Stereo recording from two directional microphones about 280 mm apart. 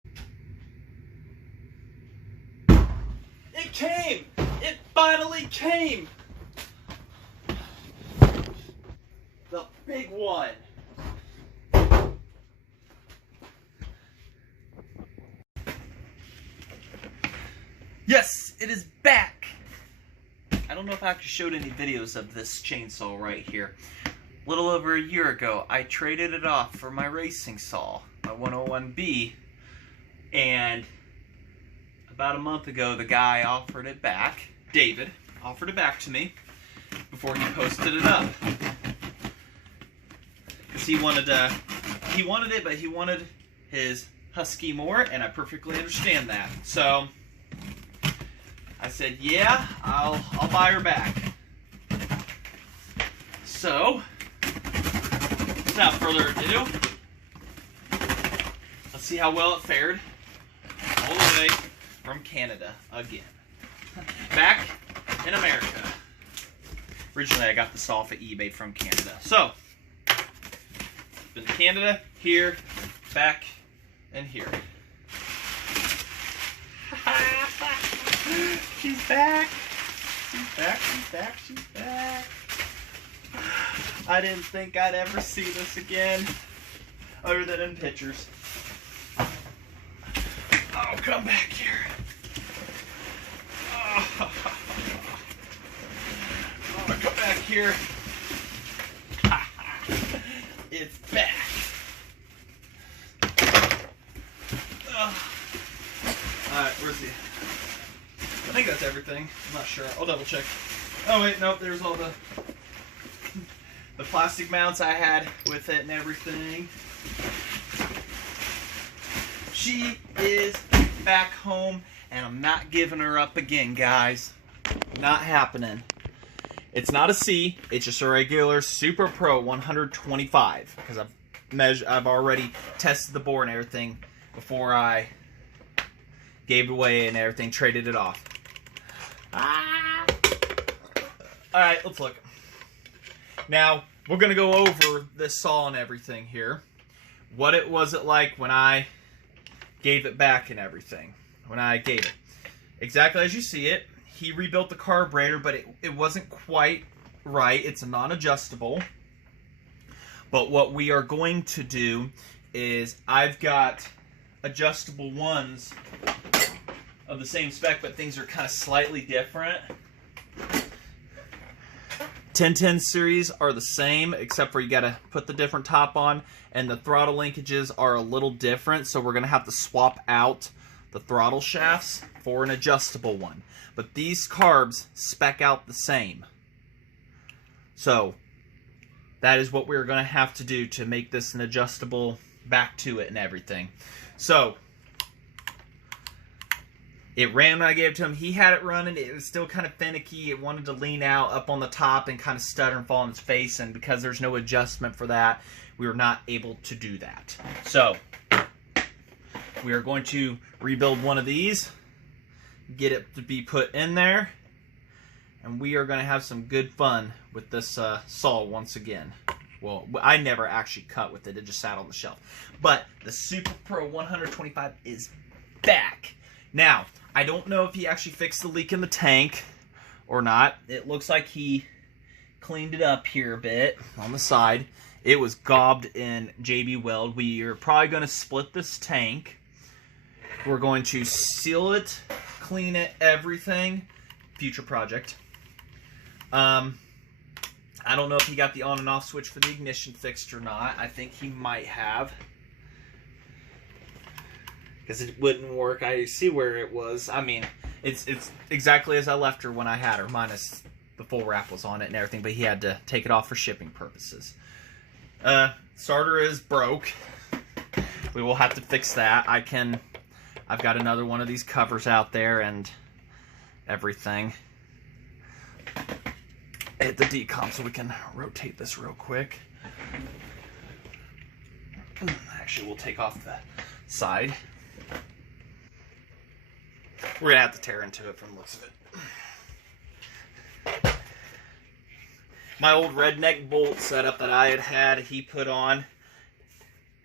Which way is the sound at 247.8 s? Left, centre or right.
Right.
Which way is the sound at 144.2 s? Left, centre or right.
Right.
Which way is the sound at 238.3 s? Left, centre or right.
Right.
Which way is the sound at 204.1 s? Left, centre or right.
Right.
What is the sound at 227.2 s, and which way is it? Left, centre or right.
Speech, right.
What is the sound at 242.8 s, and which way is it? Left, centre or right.
Speech, right.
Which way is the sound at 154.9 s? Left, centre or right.
Right.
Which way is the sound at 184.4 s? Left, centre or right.
Right.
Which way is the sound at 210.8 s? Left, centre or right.
Right.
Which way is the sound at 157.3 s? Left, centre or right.
Right.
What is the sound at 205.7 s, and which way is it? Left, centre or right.
Speech, right.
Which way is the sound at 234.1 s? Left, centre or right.
Right.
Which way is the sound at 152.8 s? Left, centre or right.
Right.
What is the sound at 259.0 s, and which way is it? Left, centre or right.
Speech, right.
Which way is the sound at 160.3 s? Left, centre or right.
Right.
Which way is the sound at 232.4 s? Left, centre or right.
Centre.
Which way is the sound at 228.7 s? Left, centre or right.
Right.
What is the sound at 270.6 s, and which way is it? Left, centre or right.
Speech, right.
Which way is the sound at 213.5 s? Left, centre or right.
Right.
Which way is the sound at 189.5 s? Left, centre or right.
Right.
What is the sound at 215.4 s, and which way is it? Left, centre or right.
Speech, right.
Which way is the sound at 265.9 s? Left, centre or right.
Right.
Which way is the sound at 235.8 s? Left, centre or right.
Right.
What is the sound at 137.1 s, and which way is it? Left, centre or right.
Speech, right.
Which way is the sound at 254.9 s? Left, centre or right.
Centre.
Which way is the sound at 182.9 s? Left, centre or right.
Right.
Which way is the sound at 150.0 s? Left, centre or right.
Right.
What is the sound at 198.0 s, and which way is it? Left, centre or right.
Speech, right.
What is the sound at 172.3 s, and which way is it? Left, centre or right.
Speech, right.